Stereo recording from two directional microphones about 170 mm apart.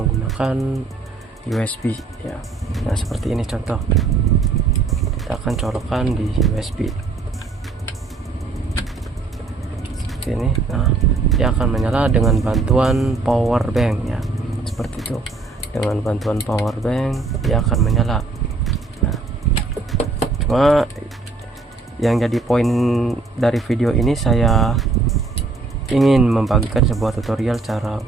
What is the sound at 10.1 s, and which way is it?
Speech, centre (ahead or behind).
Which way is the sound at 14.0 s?
Centre (ahead or behind).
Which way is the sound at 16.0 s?
Centre (ahead or behind).